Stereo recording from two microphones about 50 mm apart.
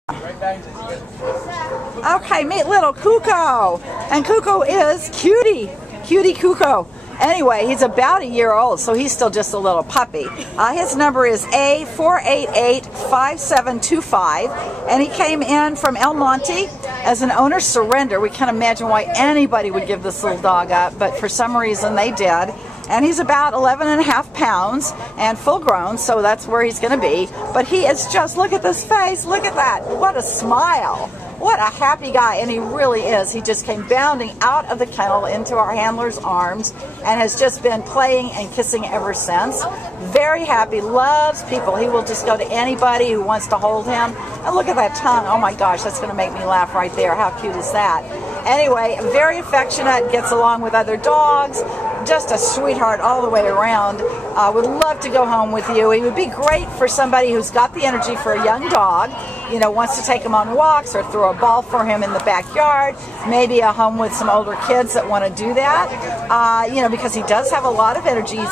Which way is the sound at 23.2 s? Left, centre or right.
Centre.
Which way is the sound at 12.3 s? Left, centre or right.
Left.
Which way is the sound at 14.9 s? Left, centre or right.
Centre.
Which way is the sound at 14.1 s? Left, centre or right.
Centre.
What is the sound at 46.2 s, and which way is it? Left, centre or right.
Speech, left.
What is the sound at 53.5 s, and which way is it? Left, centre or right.
Speech, left.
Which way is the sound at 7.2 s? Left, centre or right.
Left.